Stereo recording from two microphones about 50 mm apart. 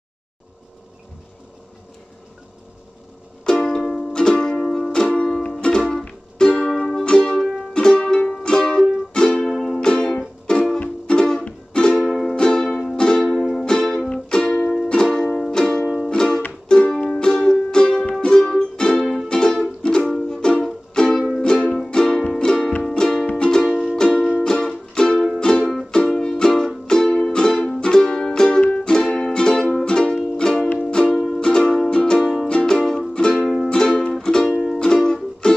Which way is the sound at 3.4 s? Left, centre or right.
Centre.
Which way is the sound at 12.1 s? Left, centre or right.
Centre.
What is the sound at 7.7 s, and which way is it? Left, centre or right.
Music, centre.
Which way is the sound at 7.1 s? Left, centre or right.
Centre.